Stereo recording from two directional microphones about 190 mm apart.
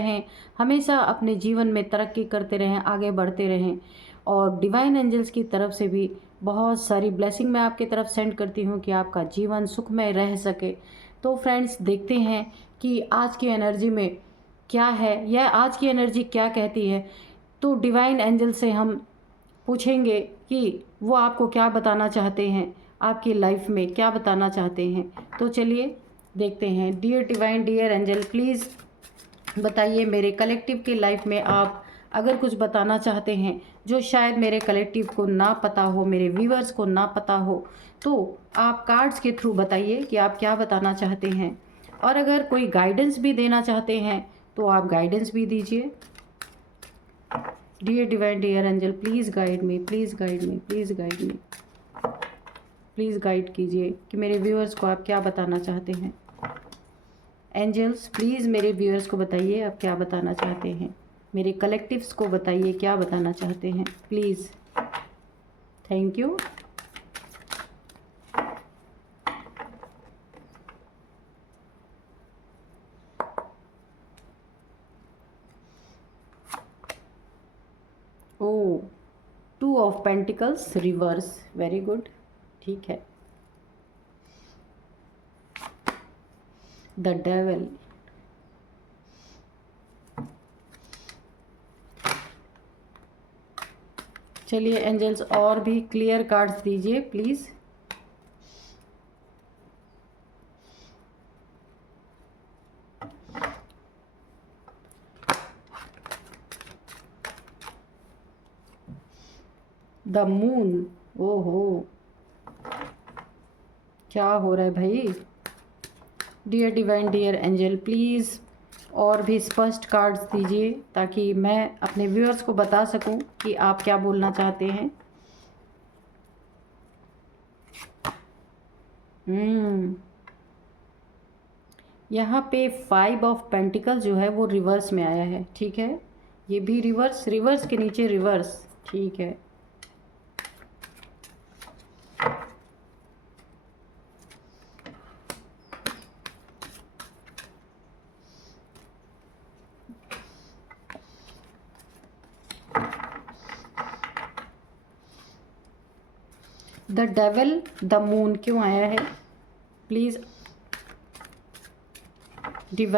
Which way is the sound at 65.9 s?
45° right (ahead or behind).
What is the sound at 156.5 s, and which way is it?
Speech, 45° right (ahead or behind).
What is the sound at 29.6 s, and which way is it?
A woman's voice, 40° right (ahead or behind).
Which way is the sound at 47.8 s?
40° right (ahead or behind).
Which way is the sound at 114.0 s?
40° right (ahead or behind).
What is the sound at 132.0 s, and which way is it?
A woman's voice, 35° right (ahead or behind).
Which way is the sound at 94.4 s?
40° right (ahead or behind).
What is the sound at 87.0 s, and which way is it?
A woman's voice, 40° right (ahead or behind).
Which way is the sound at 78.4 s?
35° right (ahead or behind).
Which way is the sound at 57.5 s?
45° right (ahead or behind).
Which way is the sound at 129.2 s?
40° right (ahead or behind).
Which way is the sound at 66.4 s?
20° right (ahead or behind).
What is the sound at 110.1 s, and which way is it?
Speech, 40° right (ahead or behind).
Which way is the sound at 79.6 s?
40° right (ahead or behind).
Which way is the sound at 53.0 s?
35° right (ahead or behind).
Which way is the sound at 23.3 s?
35° right (ahead or behind).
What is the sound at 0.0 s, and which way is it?
Speech, 30° right (ahead or behind).